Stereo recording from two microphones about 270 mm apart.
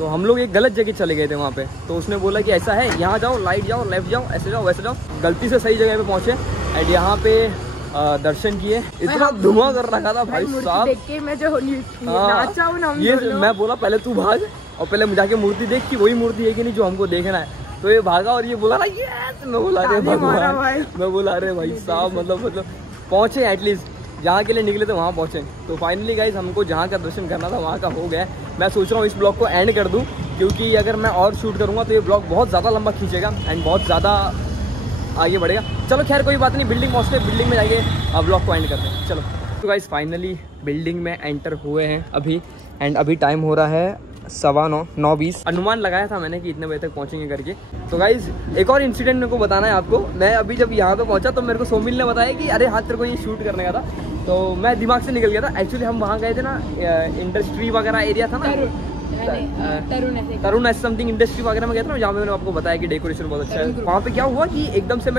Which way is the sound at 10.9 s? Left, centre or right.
Centre.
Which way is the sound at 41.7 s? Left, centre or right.
Right.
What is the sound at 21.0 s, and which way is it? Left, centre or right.
Speech, centre.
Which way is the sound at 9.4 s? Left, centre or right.
Centre.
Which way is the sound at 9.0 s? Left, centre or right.
Centre.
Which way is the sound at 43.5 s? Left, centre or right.
Centre.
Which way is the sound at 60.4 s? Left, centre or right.
Centre.